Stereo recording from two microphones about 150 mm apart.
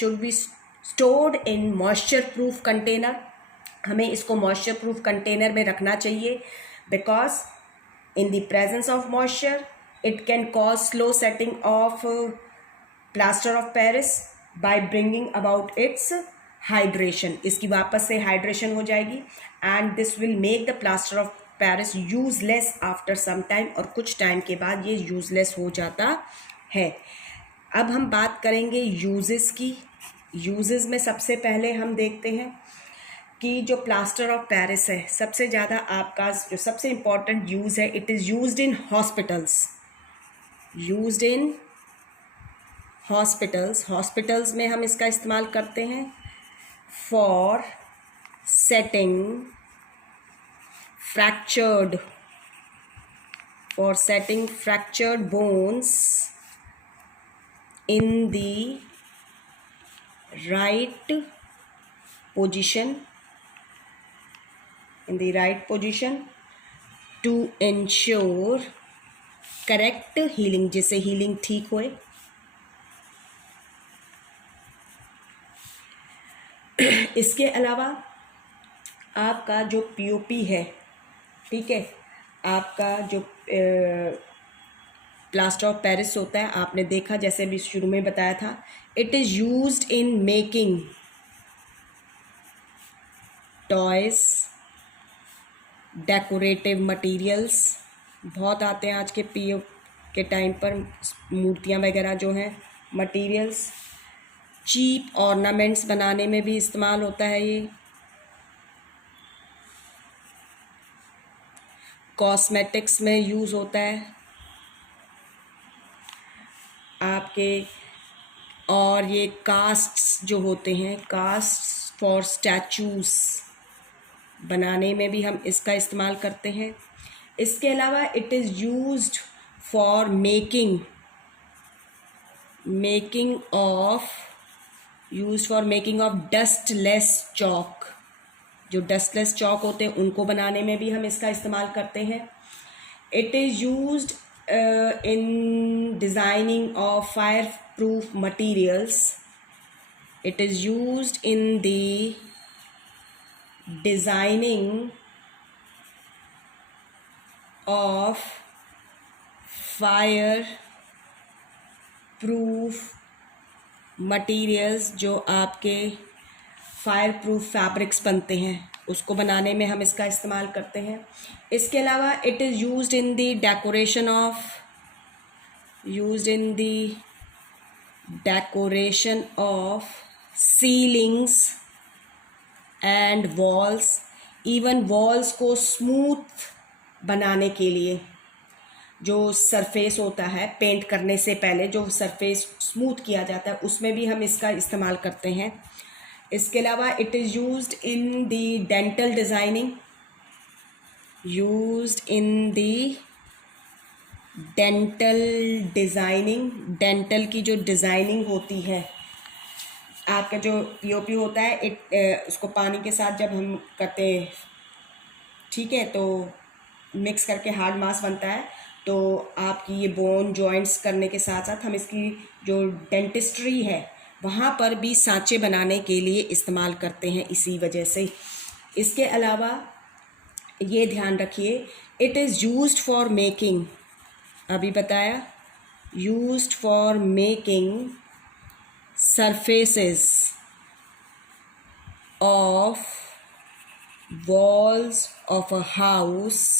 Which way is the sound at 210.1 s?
90° left.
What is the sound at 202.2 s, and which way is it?
A woman's voice, 90° left.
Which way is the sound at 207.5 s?
90° left.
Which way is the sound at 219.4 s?
90° left.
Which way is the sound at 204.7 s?
90° left.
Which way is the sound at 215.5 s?
90° left.